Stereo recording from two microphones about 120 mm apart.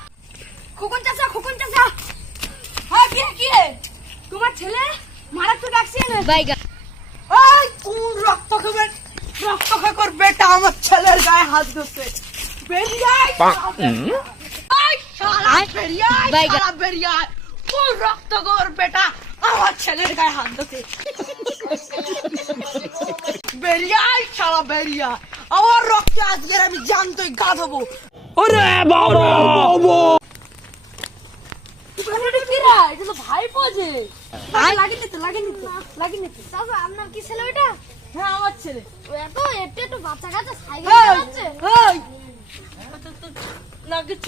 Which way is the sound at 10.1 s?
15° right (ahead or behind).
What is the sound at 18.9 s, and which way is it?
Dog, 15° left (ahead or behind).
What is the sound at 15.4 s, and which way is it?
A woman's voice, centre (ahead or behind).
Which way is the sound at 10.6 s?
35° left (ahead or behind).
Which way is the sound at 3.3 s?
10° left (ahead or behind).